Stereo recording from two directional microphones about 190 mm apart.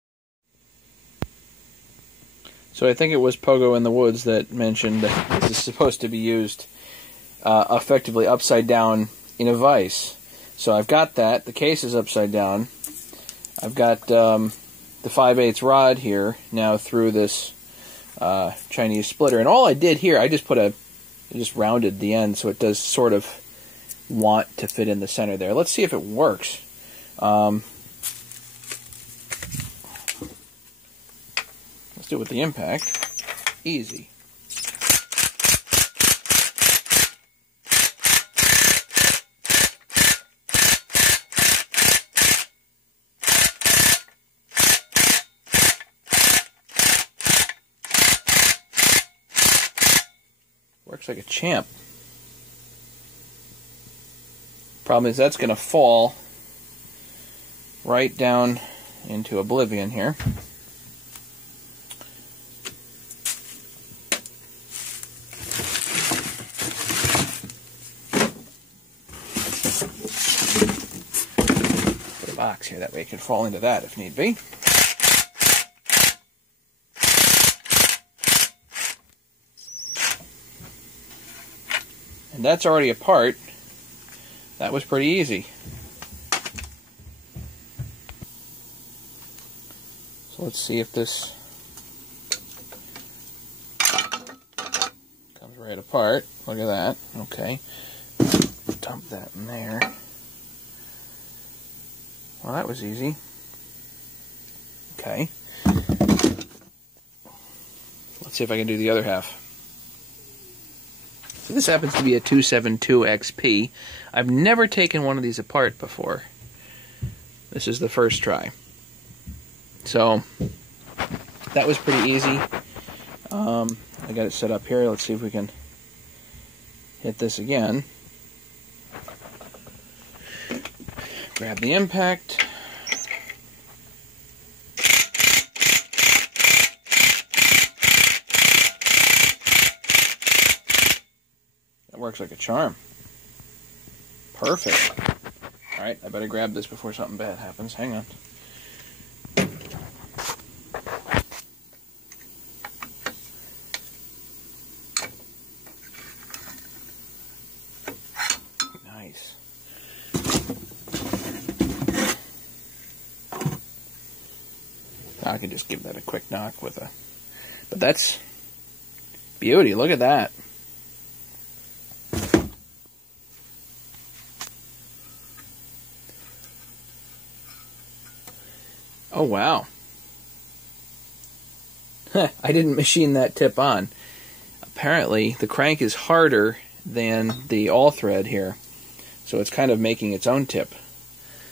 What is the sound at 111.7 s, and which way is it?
Speech, 25° right (ahead or behind).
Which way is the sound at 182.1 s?
10° left (ahead or behind).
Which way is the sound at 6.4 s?
30° right (ahead or behind).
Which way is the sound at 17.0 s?
30° right (ahead or behind).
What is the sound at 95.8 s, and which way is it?
Speech, 25° left (ahead or behind).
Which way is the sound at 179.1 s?
10° right (ahead or behind).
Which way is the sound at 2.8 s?
15° right (ahead or behind).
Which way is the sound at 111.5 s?
15° right (ahead or behind).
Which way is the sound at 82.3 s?
30° right (ahead or behind).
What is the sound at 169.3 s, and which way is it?
Speech, 10° left (ahead or behind).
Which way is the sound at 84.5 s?
30° right (ahead or behind).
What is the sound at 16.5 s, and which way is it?
Speech, 45° right (ahead or behind).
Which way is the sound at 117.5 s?
30° right (ahead or behind).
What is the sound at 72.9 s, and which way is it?
Speech, 15° right (ahead or behind).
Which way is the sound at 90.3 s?
20° left (ahead or behind).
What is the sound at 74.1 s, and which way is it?
Speech, 35° right (ahead or behind).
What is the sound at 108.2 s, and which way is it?
Speech, 10° left (ahead or behind).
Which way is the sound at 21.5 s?
35° right (ahead or behind).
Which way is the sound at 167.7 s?
15° left (ahead or behind).